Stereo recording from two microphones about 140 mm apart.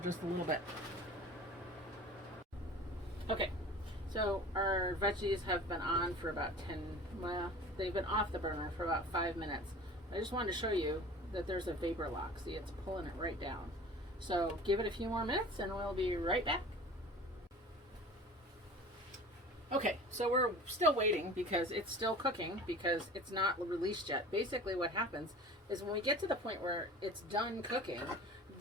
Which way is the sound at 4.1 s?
30° right (ahead or behind).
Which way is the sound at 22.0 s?
30° right (ahead or behind).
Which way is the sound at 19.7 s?
60° right (ahead or behind).